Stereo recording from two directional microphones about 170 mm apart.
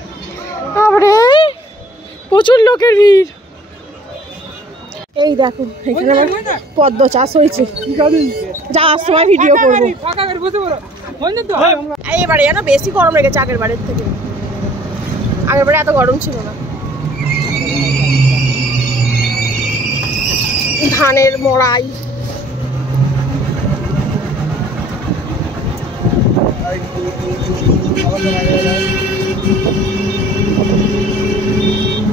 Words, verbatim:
আরে প্রচুর লোকের ভিড়। এই দেখো এখানে পদ্ম চাষ হয়েছে, যাওয়ার সময় ভিডিও করবো। এবারে যেন বেশি গরম লেগেছে আগের বারের থেকে, আগের বারে এত গরম ছিল না। ধানের মড়াই,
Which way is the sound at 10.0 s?
30° right (ahead or behind).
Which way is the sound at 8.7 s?
30° right (ahead or behind).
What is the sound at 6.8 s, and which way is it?
Speech, 40° right (ahead or behind).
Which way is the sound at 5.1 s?
25° right (ahead or behind).